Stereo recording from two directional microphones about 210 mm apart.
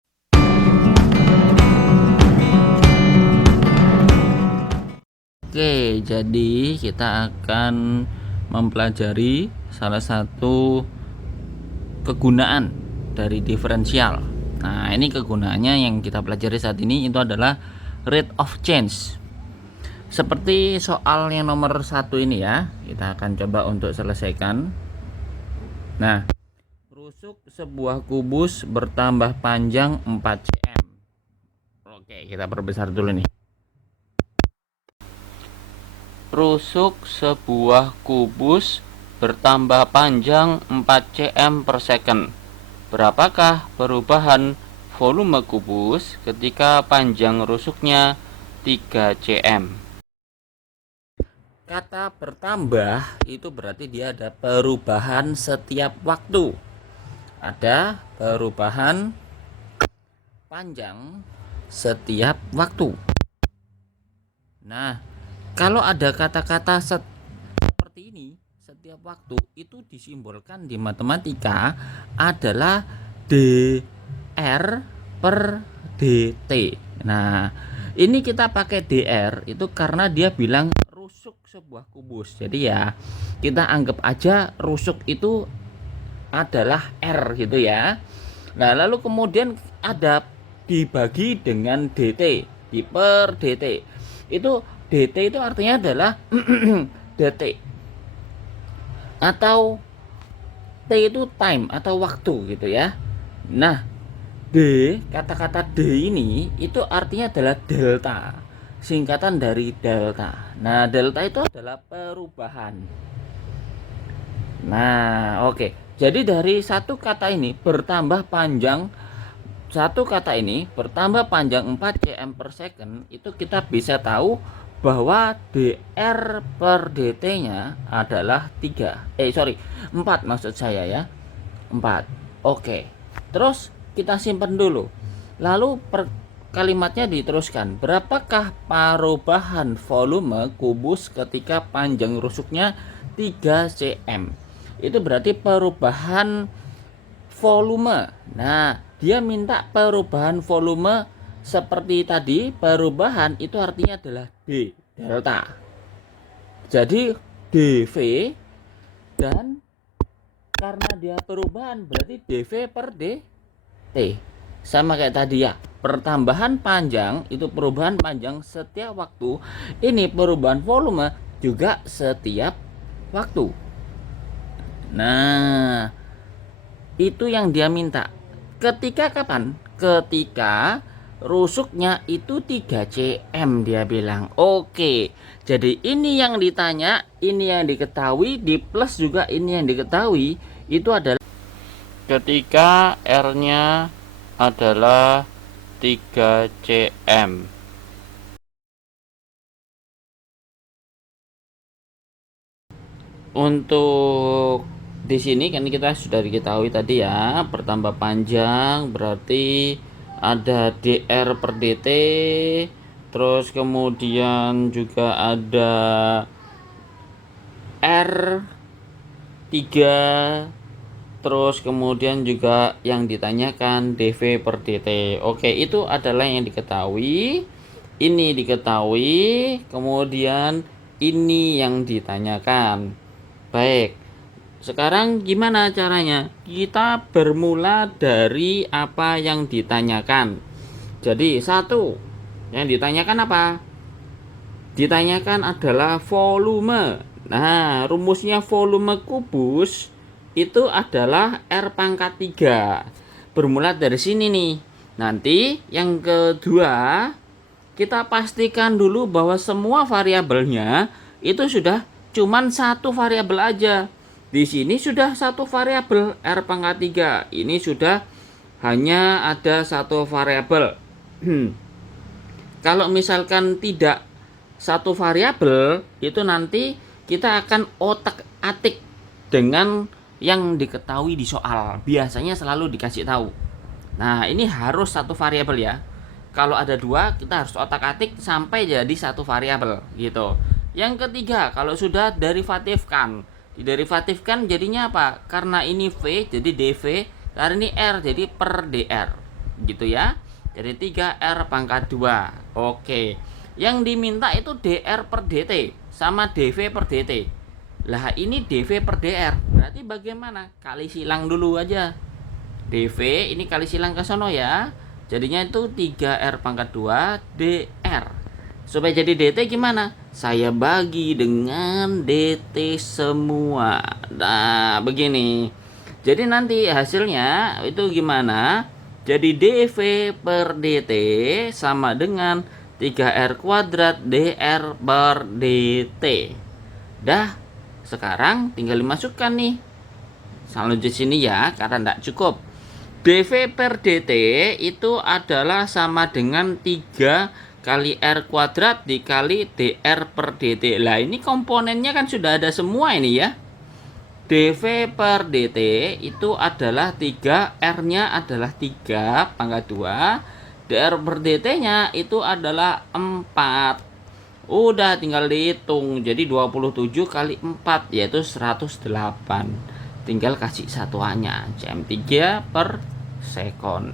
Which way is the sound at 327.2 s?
5° right (ahead or behind).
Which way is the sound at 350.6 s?
Centre (ahead or behind).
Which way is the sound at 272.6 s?
10° right (ahead or behind).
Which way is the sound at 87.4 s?
10° right (ahead or behind).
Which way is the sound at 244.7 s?
10° right (ahead or behind).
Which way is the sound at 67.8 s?
15° right (ahead or behind).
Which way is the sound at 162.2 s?
15° right (ahead or behind).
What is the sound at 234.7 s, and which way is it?
Speech, centre (ahead or behind).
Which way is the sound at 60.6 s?
15° right (ahead or behind).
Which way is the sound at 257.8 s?
5° right (ahead or behind).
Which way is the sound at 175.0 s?
10° right (ahead or behind).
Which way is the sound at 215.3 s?
35° right (ahead or behind).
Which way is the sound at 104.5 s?
10° right (ahead or behind).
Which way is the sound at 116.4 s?
10° right (ahead or behind).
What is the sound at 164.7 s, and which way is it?
Speech, 55° right (ahead or behind).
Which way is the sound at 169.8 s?
15° right (ahead or behind).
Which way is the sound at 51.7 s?
10° right (ahead or behind).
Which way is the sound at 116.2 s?
35° right (ahead or behind).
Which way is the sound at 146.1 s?
5° right (ahead or behind).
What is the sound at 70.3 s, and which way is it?
Speech, 15° right (ahead or behind).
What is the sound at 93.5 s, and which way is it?
Speech, 15° right (ahead or behind).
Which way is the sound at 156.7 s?
15° right (ahead or behind).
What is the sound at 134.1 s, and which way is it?
A woman's voice, 15° right (ahead or behind).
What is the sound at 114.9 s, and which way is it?
Speech, 10° right (ahead or behind).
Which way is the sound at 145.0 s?
20° right (ahead or behind).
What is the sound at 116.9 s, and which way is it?
A woman's voice, 10° right (ahead or behind).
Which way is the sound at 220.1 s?
10° right (ahead or behind).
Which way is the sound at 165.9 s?
10° right (ahead or behind).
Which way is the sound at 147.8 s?
15° right (ahead or behind).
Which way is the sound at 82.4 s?
10° right (ahead or behind).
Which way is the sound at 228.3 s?
40° right (ahead or behind).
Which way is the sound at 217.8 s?
10° right (ahead or behind).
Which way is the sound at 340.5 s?
5° right (ahead or behind).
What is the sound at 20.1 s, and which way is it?
Speech, 5° right (ahead or behind).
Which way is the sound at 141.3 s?
10° right (ahead or behind).